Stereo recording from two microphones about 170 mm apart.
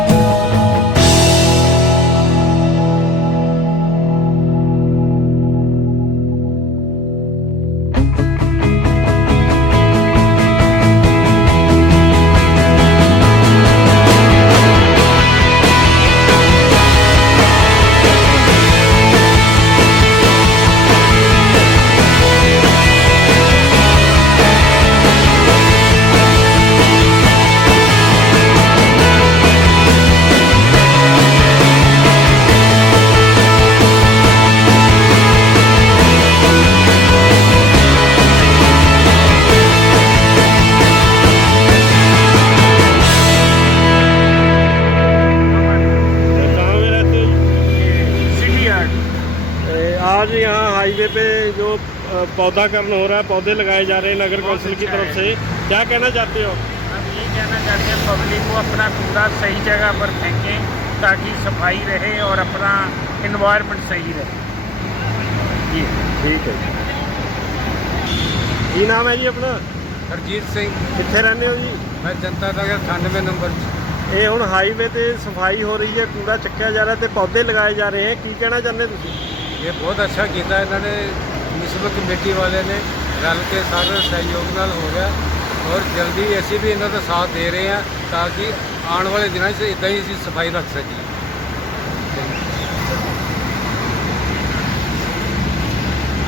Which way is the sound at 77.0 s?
20° right (ahead or behind).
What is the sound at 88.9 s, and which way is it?
Speech, centre (ahead or behind).